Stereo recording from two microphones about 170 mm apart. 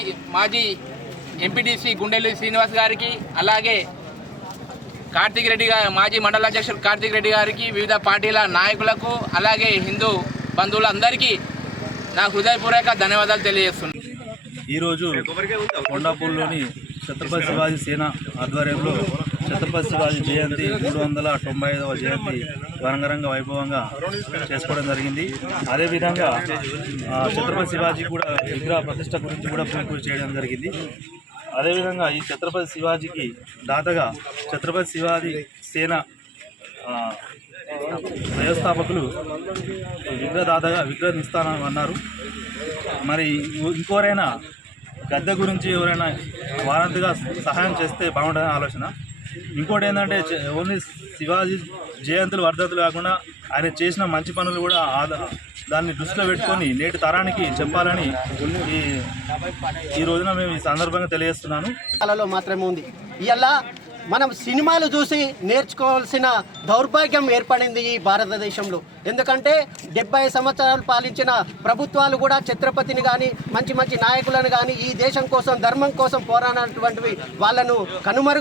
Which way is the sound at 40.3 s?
25° left (ahead or behind).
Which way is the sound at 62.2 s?
25° right (ahead or behind).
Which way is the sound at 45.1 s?
30° left (ahead or behind).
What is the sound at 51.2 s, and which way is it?
A man's voice, 25° left (ahead or behind).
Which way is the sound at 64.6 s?
25° right (ahead or behind).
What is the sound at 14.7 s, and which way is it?
A man's voice, 25° left (ahead or behind).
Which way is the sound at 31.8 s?
Centre (ahead or behind).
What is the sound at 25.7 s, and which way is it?
A man's voice, 20° left (ahead or behind).